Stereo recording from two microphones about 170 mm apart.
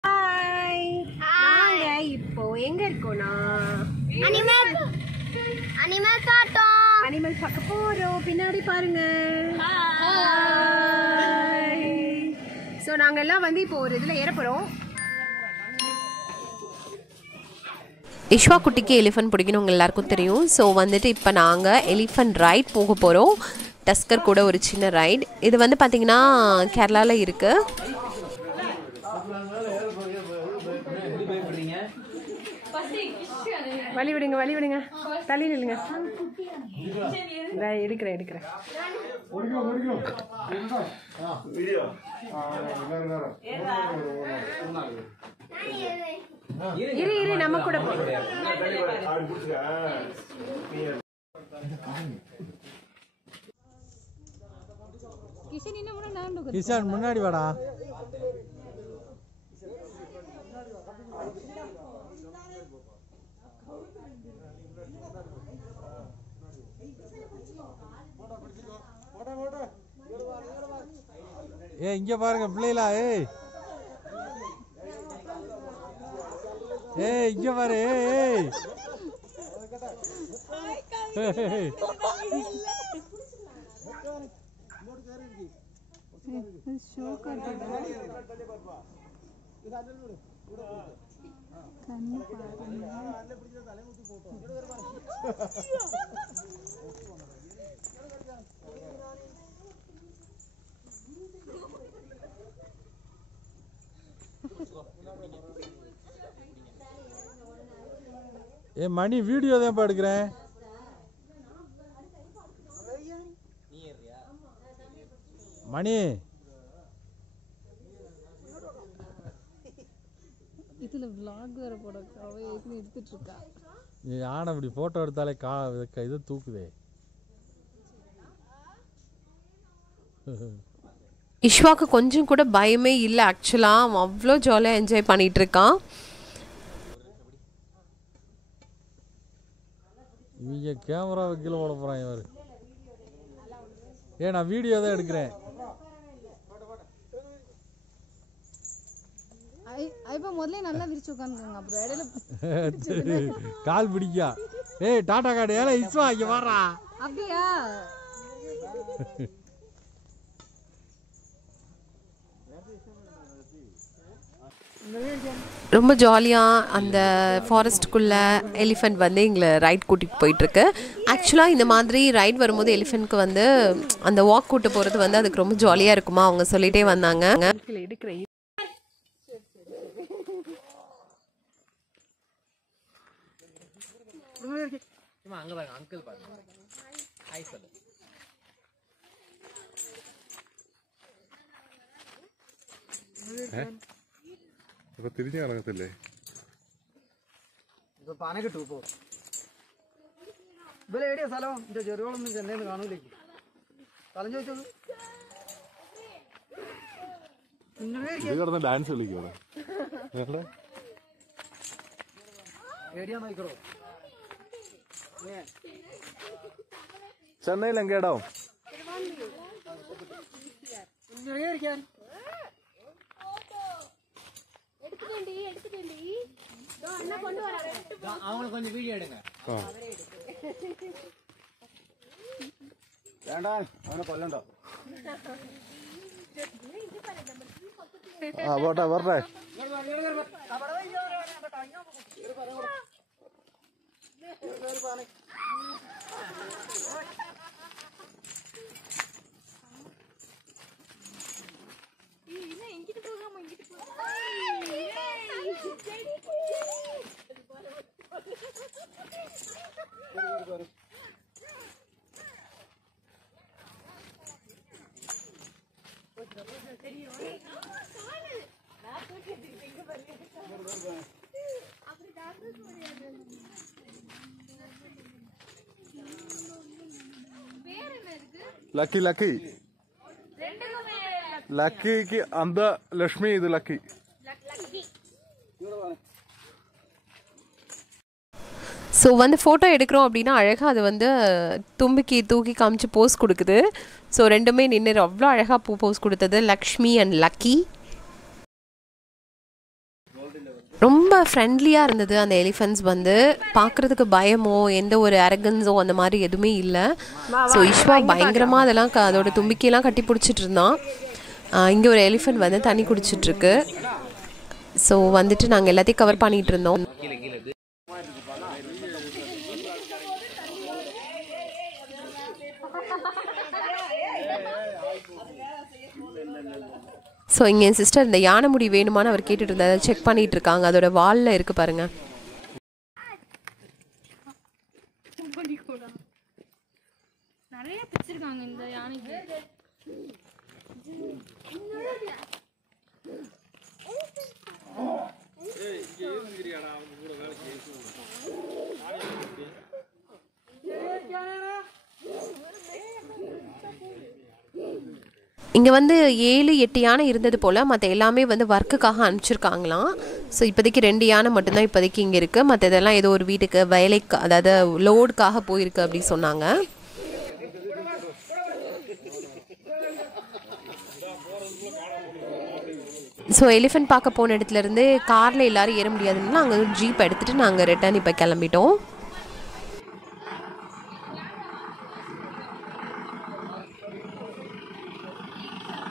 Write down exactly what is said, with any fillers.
நாங்க இப்போ எங்க இருக்கோம்னா அனிமல் அனிமல் காட்டும் அனிமல் பார்க்க போறோம். பின்னாடி பாருங்க. ஸோ நாங்கள் எல்லாம் வந்து இப்போ ஒரு இதில் ஏற போகிறோம். இஷ்வா குட்டிக்கு எலிஃபென்ட் பிடிக்கணும் உங்கள் எல்லாருக்கும் தெரியும். ஸோ வந்துட்டு இப்போ நாங்கள் எலிஃபென்ட் ரைட் போக போகிறோம். டஸ்கர் கூட ஒரு சின்ன ரைட். இது வந்து பார்த்திங்கன்னா கேரளாவில் இருக்குது. வழி விடுங்க வழி விடுங்க தள்ளி நில்லுங்க. எடுக்கிறேன் எடுக்கிறேன் இரு இரு நம்ம கூட கிஷான் முன்னாடி வாடா. ஏ இங்க பாருங்க பிள்ளைகளா. ஏய் ஏய் இங்க பாரு. ஏய் शो कर ए मणि वीडियो தான் எடுக்கிறேன். மணி இதுல vlog வர போறக்க அவ ஏற்கனவே எடுத்துட்டு இருக்கா. நீ ஆன இப்படி போட்டோ எடுத்தாலே கா இது தூக்குதே. இஷ்வாக்கு கொஞ்சம் கூட பயமே இல்லை. ஆக்சுவலாக அவன் அவ்வளோ ஜாலியாக என்ஜாய் பண்ணிட்டு இருக்கான். இவங்க கேமரா கீழே ஓட போகிறான் இவர். ஏ நான் வீடியோ தான் எடுக்கிறேன். முதல்ல நல்லா விரிச்சு உட்காந்துங்க. அப்புறம் இடையில கால் பிடிக்கா. ஏய் டாடா கார்டு ஏல இஸ்வா இங்க வாடா. அப்படியா ரொம்ப ஜாலியாக அந்த ஃபாரஸ்ட்டுக்குள்ளே எலிஃபெண்ட் வந்து எங்களை ரைட் கூட்டிகிட்டு போயிட்டுருக்கு. ஆக்சுவலாக இந்த மாதிரி ரைட் வரும்போது எலிஃபெண்ட்க்கு வந்து அந்த வாக் கூட்டு போகிறது வந்து அதுக்கு ரொம்ப ஜாலியாக இருக்குமா அவங்க சொல்லிகிட்டே வந்தாங்க. எடுக்கிறேன் அங்கே பாருங்க அங்கிள் பாருங்க. ஹாய் சொல்லு. തിരിഞ്ഞു കാണത്തില്ലേ? ഇപ്പൊ പാന കിട്ടൂ ഇപ്പോ ഇവരെ എവിടെയാ സ്ഥലം എന്റെ ചെറുകളൊന്നും ചെന്നൈന്ന് കാണൂലേക്ക് സ്ഥലം ചോദിച്ചത് ഡാൻസ് കളിക്കോ എവിടെയാ നോക്കണോ ചെന്നൈയിൽ എങ്കേടോ ഇരിക്കാൻ அவங்களை கொஞ்சம் வீடியோ எடுங்க வேண்டாம் அவனை கொல்லண்டோ ആ പോട്ടെ പോട്ടെ ഇങ്ങോട്ട് പോകാമോ ഇങ്ങോട്ട് പോകാം ലക്കി ലക്കി ലക്കിക്ക് അന്ത ലക്ഷ്മി ഇത് ലക്കി ஸோ வந்து ஃபோட்டோ எடுக்கிறோம் அப்படின்னா அழகாக அது வந்து தும்பிக்கி தூக்கி காமிச்சு போஸ் கொடுக்குது. ஸோ ரெண்டுமே நின்று அவ்வளோ அழகாக பூ போஸ் கொடுத்தது லக்ஷ்மி அண்ட் லக்கி. ரொம்ப ஃப்ரெண்ட்லியாக இருந்தது அந்த எலிஃபென்ட்ஸ் வந்து. பார்க்குறதுக்கு பயமோ எந்த ஒரு அரகன்ஸோ அந்த மாதிரி எதுவுமே இல்லை. ஸோ இஷ்வா பயங்கரமாக அதெல்லாம் அதோட தும்பிக்கையெல்லாம் கட்டி பிடிச்சிட்டு இருந்தான். இங்கே ஒரு எலிஃபென்ட் வந்து தண்ணி குடிச்சிட்ருக்கு. ஸோ வந்துட்டு நாங்கள் எல்லாத்தையும் கவர் பண்ணிகிட்டு இருந்தோம். ஸோ இங்கே என் சிஸ்டர் இந்த யானை முடி வேணுமான்னு அவர் கேட்டுட்டு இருந்தா செக் பண்ணிட்டு இருக்காங்க. அதோட வாலில் இருக்கு பாருங்க. நிறைய பிடிச்சிருக்காங்க இந்த யானைக்கு. இங்கே வந்து ஏழு எட்டு யானை இருந்தது போல், மற்ற எல்லாமே வந்து ஒர்க்குக்காக அனுப்பிச்சிருக்காங்களாம். ஸோ இப்போதைக்கு ரெண்டு யானை மட்டும்தான் இப்போதைக்கு இங்கே இருக்குது. மற்ற இதெல்லாம் ஏதோ ஒரு வீட்டுக்கு வேலைக்கு அதாவது லோடுக்காக போயிருக்கு அப்படி சொன்னாங்க. ஸோ எலிஃபென்ட் பார்க்க போன இடத்துலேருந்து காரில் எல்லோரும் ஏற முடியாதுன்னா அங்கே ஒரு ஜீப் எடுத்துகிட்டு நாங்கள் ரிட்டர்ன் இப்போ கிளம்பிட்டோம்.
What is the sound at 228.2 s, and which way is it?
Speech, 20° right (ahead or behind).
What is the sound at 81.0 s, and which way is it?
Speech, centre (ahead or behind).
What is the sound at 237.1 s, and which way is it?
Speech, 10° right (ahead or behind).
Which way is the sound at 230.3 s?
20° right (ahead or behind).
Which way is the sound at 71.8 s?
5° right (ahead or behind).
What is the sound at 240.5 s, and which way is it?
Speech, 15° right (ahead or behind).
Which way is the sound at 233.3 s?
30° right (ahead or behind).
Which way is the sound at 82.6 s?
30° right (ahead or behind).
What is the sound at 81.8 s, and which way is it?
Speech, 30° right (ahead or behind).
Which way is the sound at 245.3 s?
10° right (ahead or behind).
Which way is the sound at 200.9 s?
5° left (ahead or behind).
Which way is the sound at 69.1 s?
10° right (ahead or behind).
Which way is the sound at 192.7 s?
15° left (ahead or behind).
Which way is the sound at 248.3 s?
5° right (ahead or behind).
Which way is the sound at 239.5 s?
40° right (ahead or behind).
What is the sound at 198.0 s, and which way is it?
Speech, 20° left (ahead or behind).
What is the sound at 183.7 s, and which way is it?
Speech, 5° right (ahead or behind).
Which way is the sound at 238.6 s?
20° right (ahead or behind).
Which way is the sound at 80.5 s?
30° right (ahead or behind).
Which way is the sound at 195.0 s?
80° right.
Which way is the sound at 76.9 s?
5° right (ahead or behind).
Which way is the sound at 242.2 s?
30° right (ahead or behind).